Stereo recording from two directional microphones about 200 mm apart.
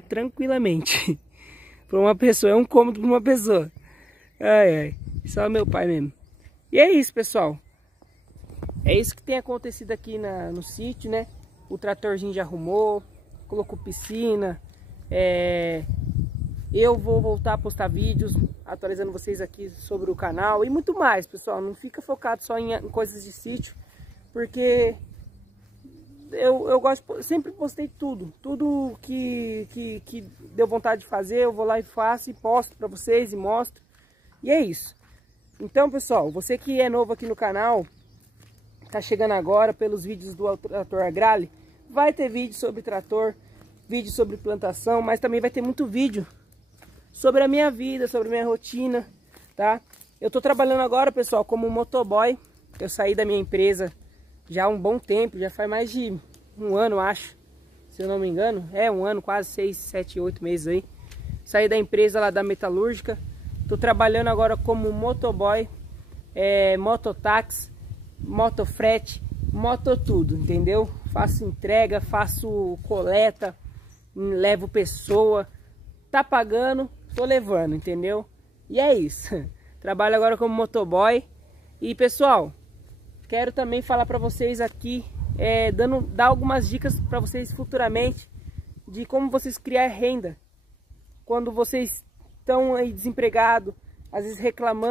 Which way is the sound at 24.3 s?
15° right (ahead or behind).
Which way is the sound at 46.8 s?
10° right (ahead or behind).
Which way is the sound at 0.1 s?
5° right (ahead or behind).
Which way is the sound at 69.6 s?
20° right (ahead or behind).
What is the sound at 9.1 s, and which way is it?
Speech, 10° right (ahead or behind).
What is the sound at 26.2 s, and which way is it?
Speech, 10° right (ahead or behind).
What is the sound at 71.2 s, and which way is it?
Speech, 15° right (ahead or behind).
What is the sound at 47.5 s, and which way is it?
Speech, 10° right (ahead or behind).